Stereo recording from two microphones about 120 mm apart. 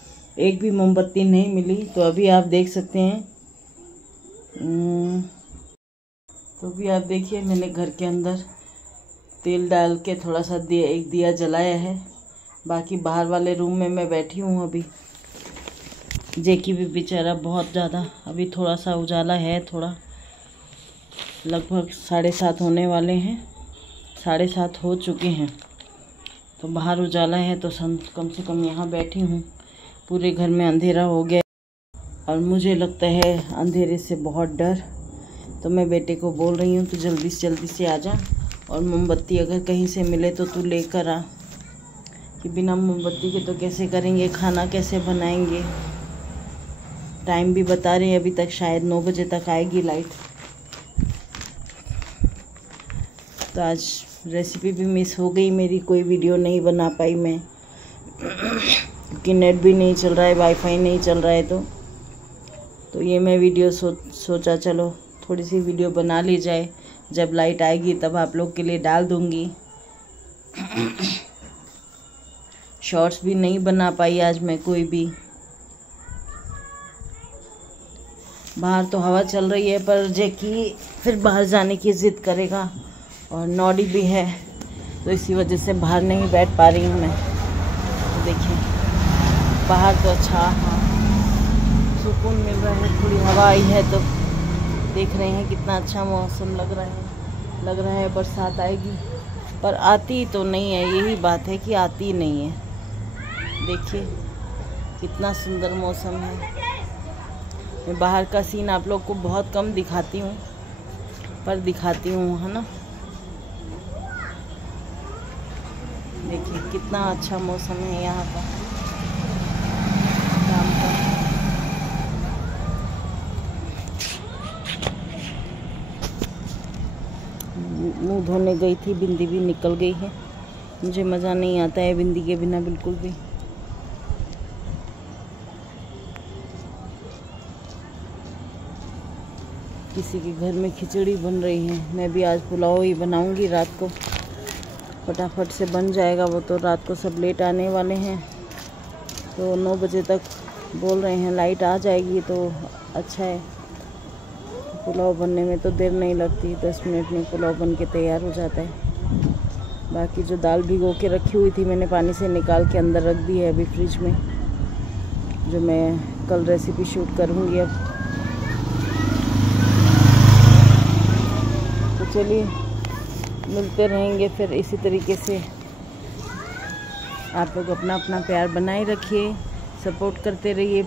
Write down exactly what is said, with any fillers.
एक भी मोमबत्ती नहीं मिली। तो अभी आप देख सकते हैं, तो अभी आप देखिए मैंने घर के अंदर तेल डाल के थोड़ा सा दिया एक दिया जलाया है। बाकी बाहर वाले रूम में मैं बैठी हूँ अभी। जेकी भी बेचारा बहुत ज़्यादा, अभी थोड़ा सा उजाला है, थोड़ा लगभग साढ़े सात होने वाले हैं, साढ़े सात हो चुके हैं। तो बाहर उजाला है तो कम से कम यहाँ बैठी हूँ। पूरे घर में अंधेरा हो गया और मुझे लगता है अंधेरे से बहुत डर। तो मैं बेटे को बोल रही हूँ तो जल्दी से जल्दी से आ जा, और मोमबत्ती अगर कहीं से मिले तो तू लेकर आ, कि बिना मोमबत्ती के तो कैसे करेंगे, खाना कैसे बनाएंगे। टाइम भी बता रहे हैं, अभी तक शायद नौ बजे तक आएगी लाइट। तो आज रेसिपी भी मिस हो गई मेरी, कोई वीडियो नहीं बना पाई मैं, क्योंकि नेट भी नहीं चल रहा है, वाईफाई नहीं चल रहा है। तो तो ये मैं वीडियो सो सोचा चलो थोड़ी सी वीडियो बना ली जाए, जब लाइट आएगी तब आप लोग के लिए डाल दूँगी। शॉर्ट्स भी नहीं बना पाई आज मैं कोई भी। बाहर तो हवा चल रही है, पर जेकी फिर बाहर जाने की ज़िद करेगा, और नॉडी भी है, तो इसी वजह से बाहर नहीं बैठ पा रही हूँ मैं। तो देखिए बाहर तो अच्छा, हाँ सुकून मिल रहा है, थोड़ी हवा आई है तो देख रहे हैं कितना अच्छा मौसम लग रहा है। लग रहा है बरसात आएगी, पर आती तो नहीं है, यही बात है कि आती नहीं है। देखिए कितना सुंदर मौसम है। मैं बाहर का सीन आप लोग को बहुत कम दिखाती हूँ, पर दिखाती हूँ, है ना। देखिए कितना अच्छा मौसम है यहाँ का शाम का। मुँह धोने गई थी, बिंदी भी निकल गई है। मुझे मज़ा नहीं आता है बिंदी के बिना बिल्कुल भी। किसी के घर में खिचड़ी बन रही है, मैं भी आज पुलाव ही बनाऊंगी रात को, फटाफट से बन जाएगा वो। तो रात को सब लेट आने वाले हैं, तो नौ बजे तक बोल रहे हैं लाइट आ जाएगी, तो अच्छा है। पुलाव बनने में तो देर नहीं लगती, दस मिनट में पुलाव बन के तैयार हो जाता है। बाकी जो दाल भिगो के रखी हुई थी मैंने पानी से निकाल के अंदर रख दी है अभी फ्रिज में, जो मैं कल रेसिपी शूट करूँगी अब। तो चलिए मिलते रहेंगे फिर इसी तरीके से। आप लोग अपना अपना प्यार बनाए रखिए, सपोर्ट करते रहिए।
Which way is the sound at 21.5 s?
15° left (ahead or behind).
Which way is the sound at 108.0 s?
15° right (ahead or behind).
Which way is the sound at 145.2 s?
5° left (ahead or behind).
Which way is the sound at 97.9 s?
25° right (ahead or behind).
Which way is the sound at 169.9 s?
Centre (ahead or behind).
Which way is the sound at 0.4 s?
15° left (ahead or behind).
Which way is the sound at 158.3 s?
10° left (ahead or behind).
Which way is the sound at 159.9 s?
10° left (ahead or behind).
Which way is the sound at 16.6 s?
Centre (ahead or behind).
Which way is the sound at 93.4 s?
15° right (ahead or behind).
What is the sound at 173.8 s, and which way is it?
Speech, 5° left (ahead or behind).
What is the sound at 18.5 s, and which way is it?
Speech, centre (ahead or behind).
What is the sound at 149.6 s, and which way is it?
Speech, 5° left (ahead or behind).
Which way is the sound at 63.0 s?
10° left (ahead or behind).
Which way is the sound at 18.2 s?
10° right (ahead or behind).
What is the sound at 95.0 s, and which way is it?
A woman's voice, 15° right (ahead or behind).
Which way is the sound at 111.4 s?
10° right (ahead or behind).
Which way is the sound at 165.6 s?
10° left (ahead or behind).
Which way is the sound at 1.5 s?
5° left (ahead or behind).